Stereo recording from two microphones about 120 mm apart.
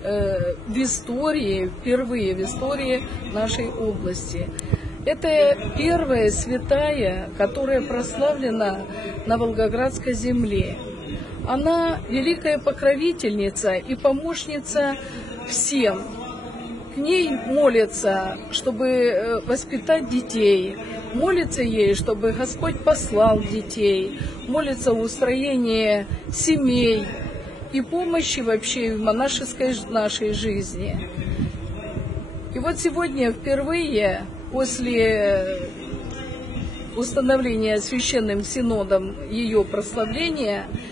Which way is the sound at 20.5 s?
Centre (ahead or behind).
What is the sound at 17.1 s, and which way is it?
Speech, centre (ahead or behind).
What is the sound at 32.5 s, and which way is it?
Speech, centre (ahead or behind).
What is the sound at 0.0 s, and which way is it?
Speech, centre (ahead or behind).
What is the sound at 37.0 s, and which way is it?
Speech, centre (ahead or behind).